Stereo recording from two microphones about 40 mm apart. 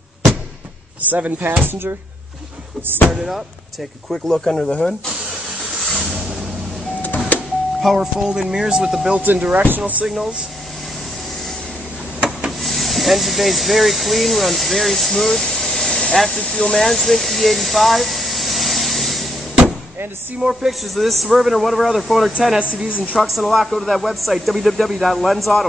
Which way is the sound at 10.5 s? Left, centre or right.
Centre.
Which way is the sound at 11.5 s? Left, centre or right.
Centre.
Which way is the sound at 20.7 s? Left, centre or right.
Centre.